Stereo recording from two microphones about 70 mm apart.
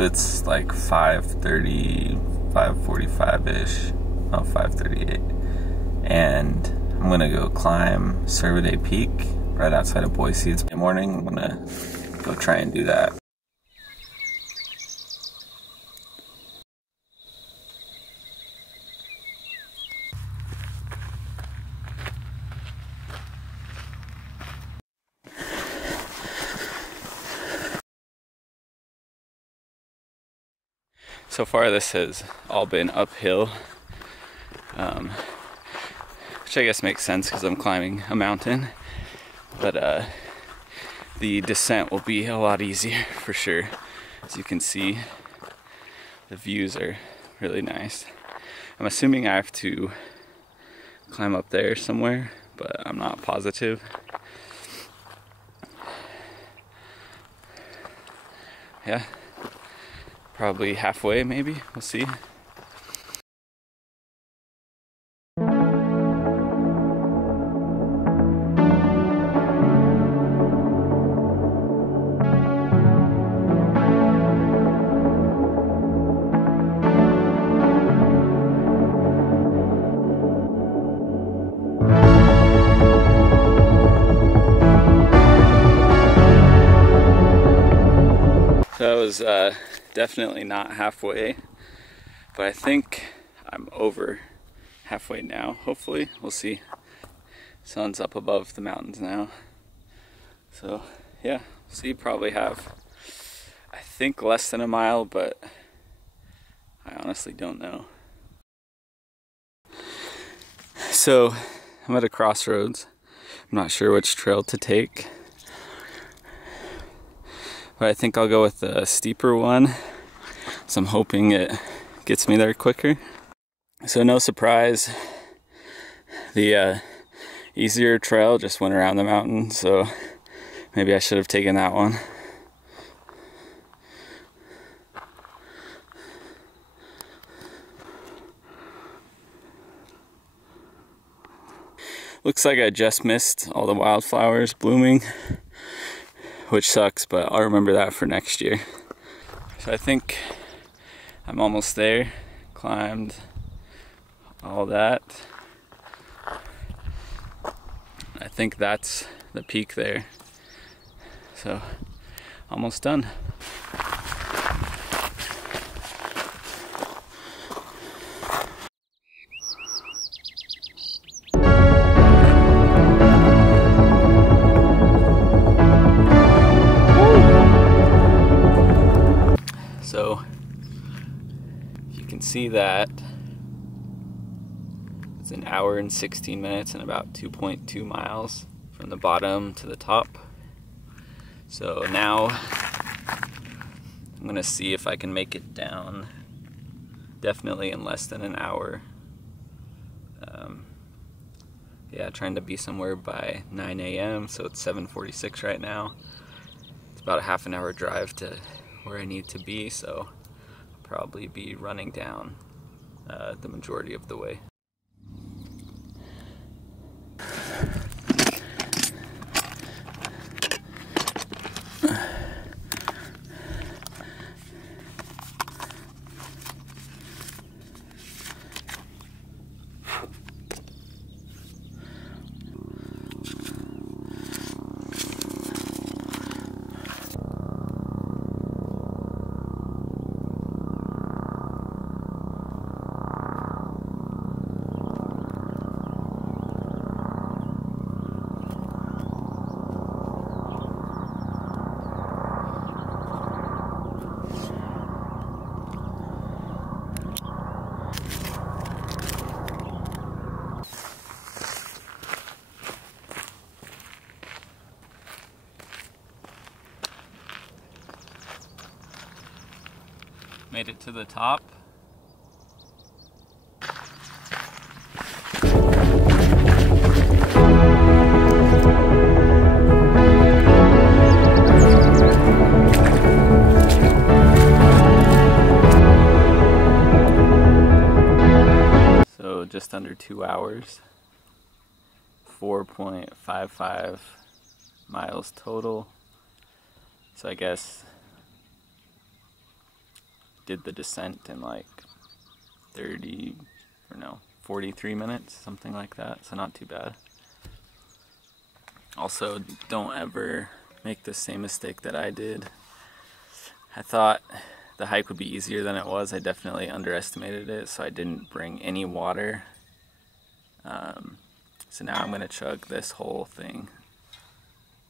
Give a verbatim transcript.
It's like five thirty, five forty-five-ish, oh, five thirty-eight, and I'm gonna go climb Cervide Peak right outside of Boise. It's in the morning. I'm gonna go try and do that. So far this has all been uphill, um, which I guess makes sense because I'm climbing a mountain, but uh, the descent will be a lot easier for sure. As you can see, the views are really nice. I'm assuming I have to climb up there somewhere, but I'm not positive. Yeah. Probably halfway, maybe. We'll see. So that was uh, definitely not halfway, but I think I'm over halfway now. Hopefully, we'll see. Sun's up above the mountains now, so yeah, see, probably have, I think, less than a mile, but I honestly don't know. So I'm at a crossroads. I'm not sure which trail to take, but I think I'll go with the steeper one, so I'm hoping it gets me there quicker. So no surprise, the uh, easier trail just went around the mountain, so maybe I should have taken that one. Looks like I just missed all the wildflowers blooming, which sucks, but I'll remember that for next year. So I think I'm almost there. Climbed all that. I think that's the peak there. So almost done. So, if you can see that, it's an hour and sixteen minutes and about two point two miles from the bottom to the top. So now I'm gonna see if I can make it down, definitely in less than an hour. Um, yeah, trying to be somewhere by nine A M so it's seven forty-six right now. It's about a half an hour drive to where I need to be, so I'll probably be running down uh, the majority of the way. Made it to the top. So just under two hours, four point five five miles total. So I guess did the descent in like thirty or no forty-three minutes, something like that, so not too bad. Also, don't ever make the same mistake that I did. I thought the hike would be easier than it was. I definitely underestimated it, so I didn't bring any water. Um, so now I'm gonna chug this whole thing.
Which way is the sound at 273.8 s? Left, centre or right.
Centre.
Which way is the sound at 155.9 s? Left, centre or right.
Centre.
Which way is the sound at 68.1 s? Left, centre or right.
Centre.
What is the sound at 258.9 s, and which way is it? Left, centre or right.
Biting, centre.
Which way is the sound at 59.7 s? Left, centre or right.
Centre.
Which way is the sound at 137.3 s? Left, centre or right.
Centre.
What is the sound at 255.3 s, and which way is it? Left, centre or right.
Vehicle, centre.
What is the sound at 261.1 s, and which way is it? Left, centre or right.
Walk, right.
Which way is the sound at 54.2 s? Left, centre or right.
Centre.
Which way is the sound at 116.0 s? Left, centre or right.
Centre.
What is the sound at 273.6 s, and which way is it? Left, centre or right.
Whip, centre.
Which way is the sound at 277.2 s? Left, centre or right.
Centre.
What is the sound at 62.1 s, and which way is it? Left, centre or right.
Walk, left.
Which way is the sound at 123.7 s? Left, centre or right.
Centre.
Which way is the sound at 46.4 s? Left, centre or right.
Centre.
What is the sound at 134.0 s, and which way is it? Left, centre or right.
Wheeze, centre.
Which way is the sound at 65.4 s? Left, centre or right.
Centre.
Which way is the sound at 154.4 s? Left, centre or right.
Centre.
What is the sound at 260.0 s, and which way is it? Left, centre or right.
Vehicle, centre.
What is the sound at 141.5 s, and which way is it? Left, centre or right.
Speech, centre.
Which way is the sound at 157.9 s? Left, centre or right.
Centre.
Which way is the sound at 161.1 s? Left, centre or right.
Centre.